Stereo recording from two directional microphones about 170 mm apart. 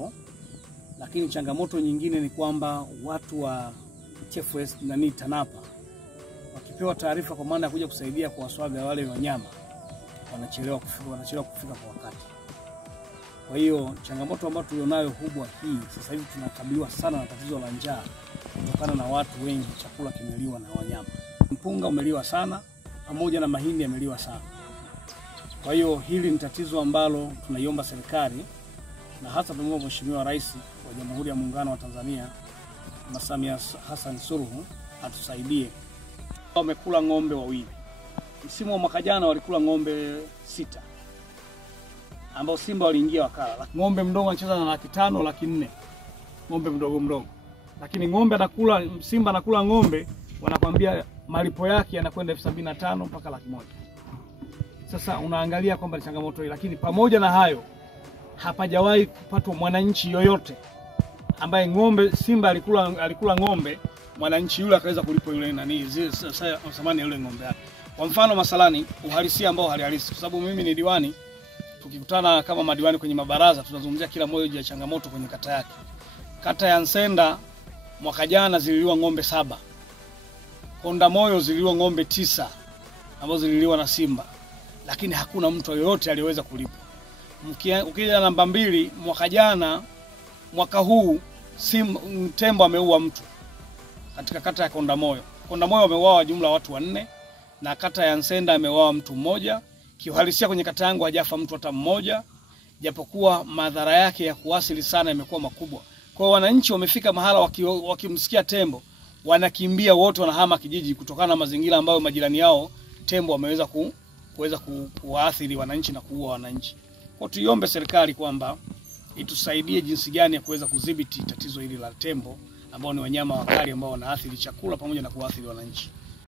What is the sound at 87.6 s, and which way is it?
Speech, 30° right (ahead or behind).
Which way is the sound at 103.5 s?
35° right (ahead or behind).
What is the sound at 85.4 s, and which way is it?
Speech, 35° right (ahead or behind).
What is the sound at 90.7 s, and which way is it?
Speech, 5° right (ahead or behind).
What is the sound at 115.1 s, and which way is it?
Speech, 30° right (ahead or behind).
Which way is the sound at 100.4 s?
35° right (ahead or behind).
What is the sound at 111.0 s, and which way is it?
Speech, 35° right (ahead or behind).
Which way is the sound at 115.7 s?
5° right (ahead or behind).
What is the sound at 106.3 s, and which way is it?
Speech, 30° right (ahead or behind).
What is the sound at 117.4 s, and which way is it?
Speech, 35° right (ahead or behind).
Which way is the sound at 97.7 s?
5° right (ahead or behind).